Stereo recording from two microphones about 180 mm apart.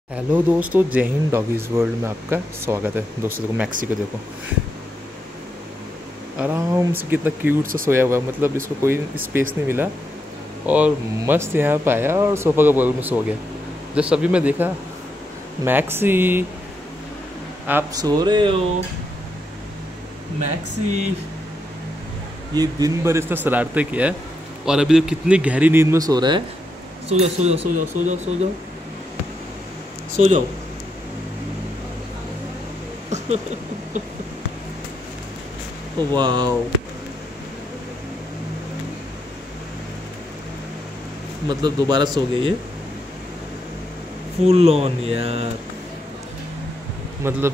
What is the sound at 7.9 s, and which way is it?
Speech, 15° right (ahead or behind).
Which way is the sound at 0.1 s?
10° right (ahead or behind).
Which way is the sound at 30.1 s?
45° right (ahead or behind).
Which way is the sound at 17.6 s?
15° right (ahead or behind).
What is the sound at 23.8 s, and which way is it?
A man's voice, 10° right (ahead or behind).